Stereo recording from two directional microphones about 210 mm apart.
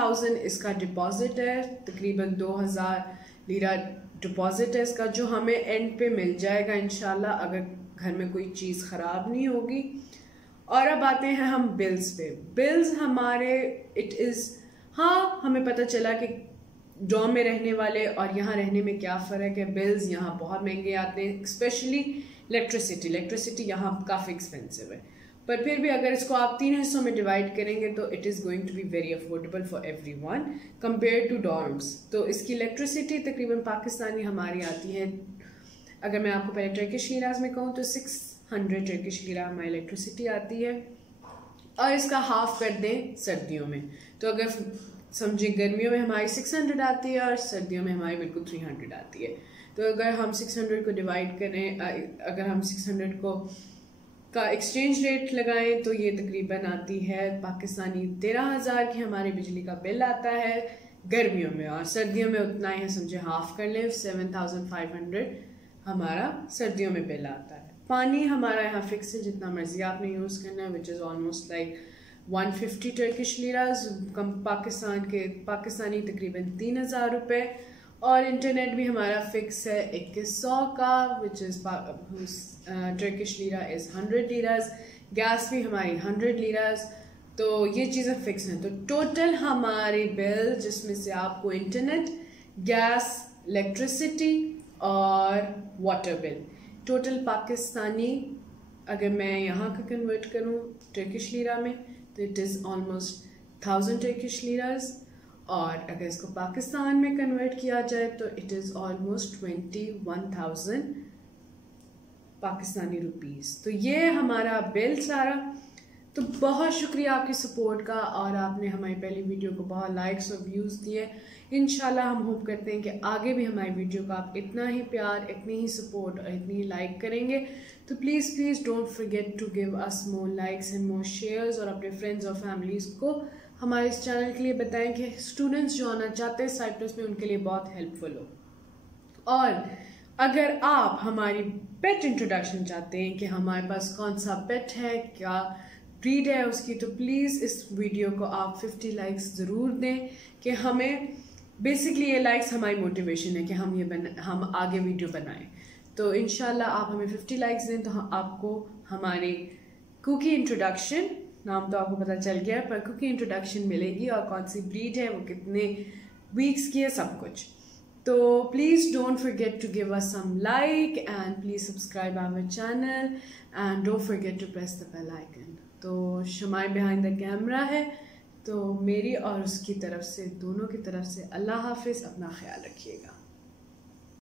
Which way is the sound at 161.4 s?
Centre (ahead or behind).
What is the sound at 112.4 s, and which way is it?
A woman's voice, centre (ahead or behind).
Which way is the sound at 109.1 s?
Centre (ahead or behind).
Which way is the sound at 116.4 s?
Centre (ahead or behind).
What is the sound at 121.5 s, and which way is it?
A woman's voice, centre (ahead or behind).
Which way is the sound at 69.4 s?
Centre (ahead or behind).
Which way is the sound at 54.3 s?
Centre (ahead or behind).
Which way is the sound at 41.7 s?
Centre (ahead or behind).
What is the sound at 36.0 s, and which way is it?
Speech, centre (ahead or behind).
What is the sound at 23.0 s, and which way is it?
Speech, centre (ahead or behind).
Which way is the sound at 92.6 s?
Centre (ahead or behind).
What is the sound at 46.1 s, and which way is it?
A woman's voice, centre (ahead or behind).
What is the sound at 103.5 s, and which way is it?
A woman's voice, centre (ahead or behind).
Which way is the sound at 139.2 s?
Centre (ahead or behind).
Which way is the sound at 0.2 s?
Centre (ahead or behind).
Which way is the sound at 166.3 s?
Centre (ahead or behind).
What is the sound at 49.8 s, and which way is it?
A woman's voice, centre (ahead or behind).